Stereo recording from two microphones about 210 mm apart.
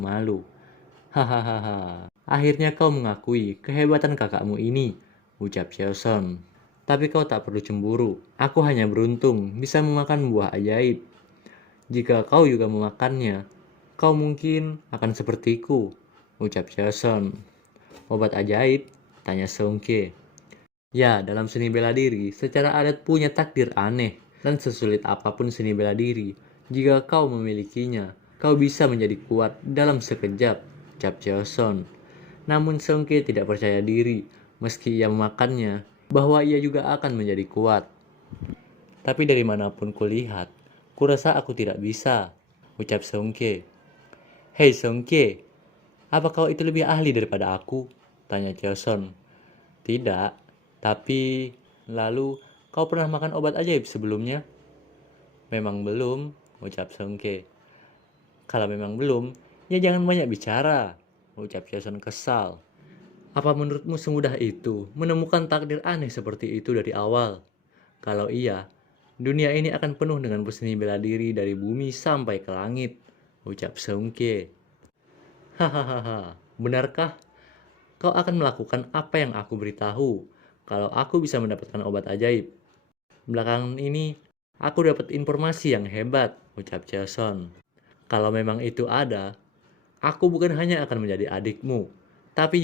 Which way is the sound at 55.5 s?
35° left (ahead or behind).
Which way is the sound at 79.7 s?
40° left (ahead or behind).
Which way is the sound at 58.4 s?
35° left (ahead or behind).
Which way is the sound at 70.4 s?
40° left (ahead or behind).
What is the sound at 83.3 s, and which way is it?
Speech, 45° left (ahead or behind).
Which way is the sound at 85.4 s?
40° left (ahead or behind).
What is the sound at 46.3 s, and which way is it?
Speech, 35° left (ahead or behind).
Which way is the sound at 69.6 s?
40° left (ahead or behind).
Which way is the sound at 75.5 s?
40° left (ahead or behind).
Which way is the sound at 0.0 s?
50° left (ahead or behind).